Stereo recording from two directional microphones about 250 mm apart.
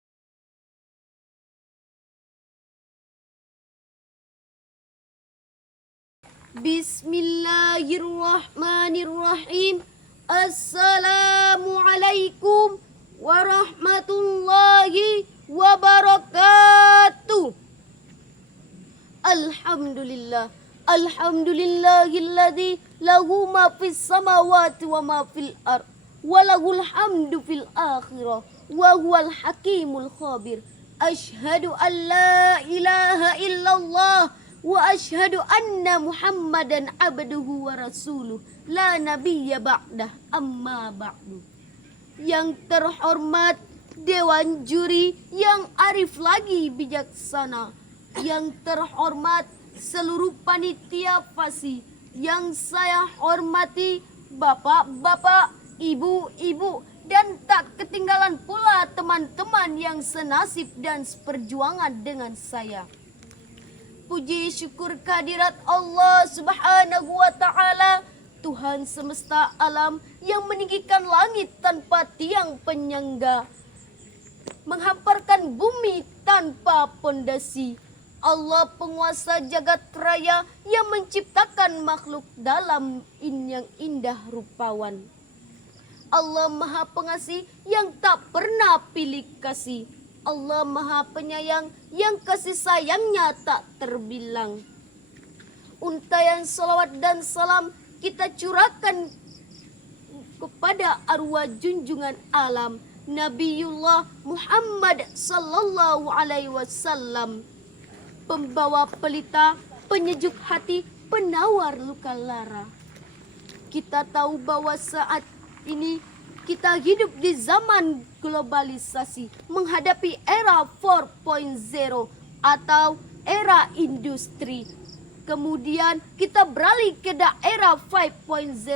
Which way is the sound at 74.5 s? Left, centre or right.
Right.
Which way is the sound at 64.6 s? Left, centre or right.
Centre.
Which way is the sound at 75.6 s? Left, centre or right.
Centre.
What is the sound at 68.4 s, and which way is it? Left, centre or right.
A woman's voice, centre.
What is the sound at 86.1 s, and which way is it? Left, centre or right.
Child singing, centre.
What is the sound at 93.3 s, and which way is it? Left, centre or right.
A woman's voice, right.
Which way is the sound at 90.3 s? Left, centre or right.
Centre.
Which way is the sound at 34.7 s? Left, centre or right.
Centre.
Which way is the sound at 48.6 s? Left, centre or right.
Centre.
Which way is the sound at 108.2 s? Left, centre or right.
Centre.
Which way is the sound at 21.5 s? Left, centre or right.
Right.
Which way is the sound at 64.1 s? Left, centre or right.
Centre.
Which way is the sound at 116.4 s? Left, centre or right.
Centre.